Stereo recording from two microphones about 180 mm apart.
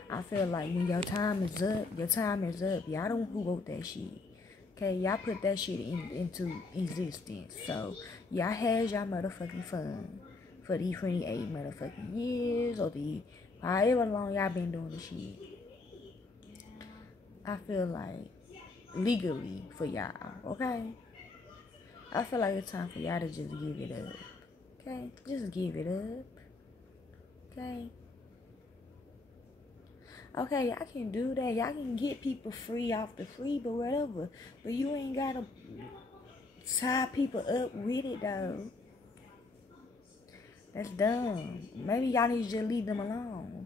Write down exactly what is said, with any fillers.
I feel like when your time is up, your time is up. Y'all don't who wrote that shit. Okay, y'all put that shit in, into existence. So, y'all had y'all motherfucking fun for these twenty-eight motherfucking years or the however long y'all been doing this shit. I feel like legally for y'all, okay? I feel like it's time for y'all to just give it up. Okay? Just give it up. Okay? Okay, y'all can do that. Y'all can get people free off the free, but whatever. But you ain't gotta tie people up with it, though. That's dumb. Maybe y'all need to just leave them alone.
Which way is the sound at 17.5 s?
20° left (ahead or behind).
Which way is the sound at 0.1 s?
20° left (ahead or behind).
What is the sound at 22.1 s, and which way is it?
A woman's voice, 15° left (ahead or behind).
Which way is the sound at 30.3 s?
20° left (ahead or behind).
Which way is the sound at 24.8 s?
20° left (ahead or behind).